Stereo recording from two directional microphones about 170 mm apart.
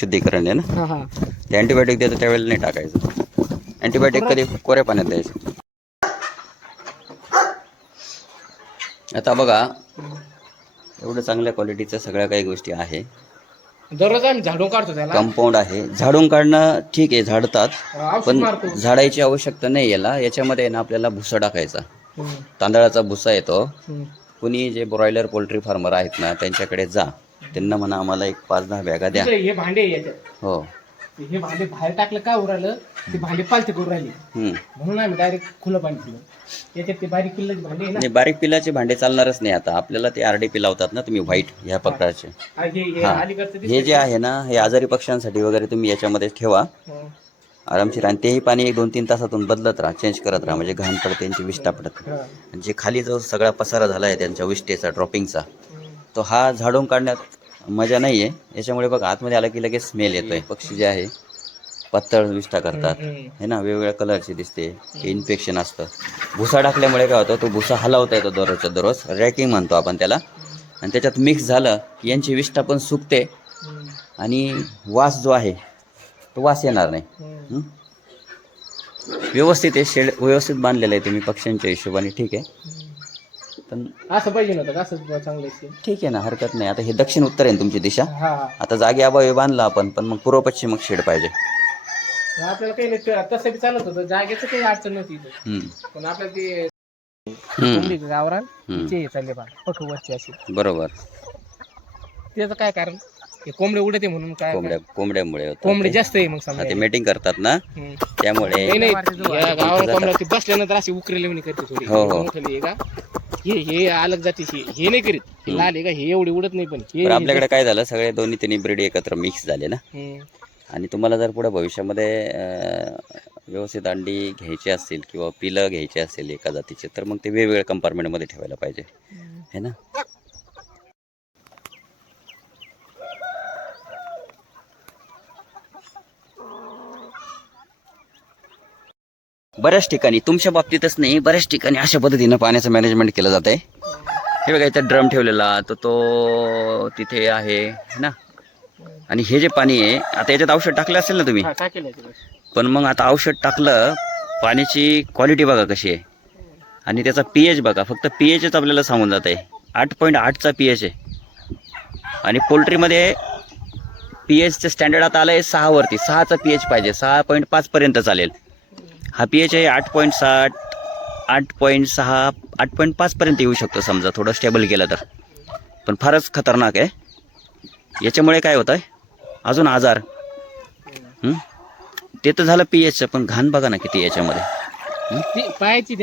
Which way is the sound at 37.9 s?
5° left (ahead or behind).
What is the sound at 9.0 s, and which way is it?
Speech, centre (ahead or behind).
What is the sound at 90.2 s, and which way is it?
Speech, 5° right (ahead or behind).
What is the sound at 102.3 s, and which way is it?
A man's voice, 70° right (ahead or behind).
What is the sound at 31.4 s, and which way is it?
Speech, 30° left (ahead or behind).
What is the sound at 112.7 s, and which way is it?
Chicken, 5° left (ahead or behind).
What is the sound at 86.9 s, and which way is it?
A man's voice, 15° left (ahead or behind).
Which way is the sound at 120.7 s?
Centre (ahead or behind).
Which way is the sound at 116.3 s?
60° right (ahead or behind).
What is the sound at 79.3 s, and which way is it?
Speech, 15° right (ahead or behind).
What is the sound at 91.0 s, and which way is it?
A man's voice, 5° left (ahead or behind).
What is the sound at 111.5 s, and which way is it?
Speech, 10° right (ahead or behind).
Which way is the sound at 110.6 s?
65° right (ahead or behind).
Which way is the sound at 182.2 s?
15° right (ahead or behind).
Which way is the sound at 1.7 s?
Centre (ahead or behind).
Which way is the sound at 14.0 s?
55° right (ahead or behind).